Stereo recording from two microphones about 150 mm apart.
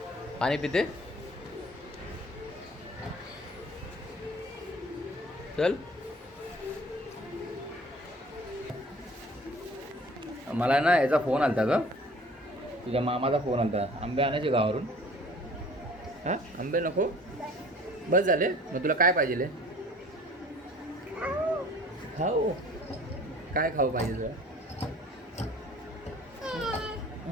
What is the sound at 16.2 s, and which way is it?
A man's voice, 60° right (ahead or behind).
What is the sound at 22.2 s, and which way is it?
A man's voice, 55° right (ahead or behind).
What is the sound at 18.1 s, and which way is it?
A man's voice, 60° right (ahead or behind).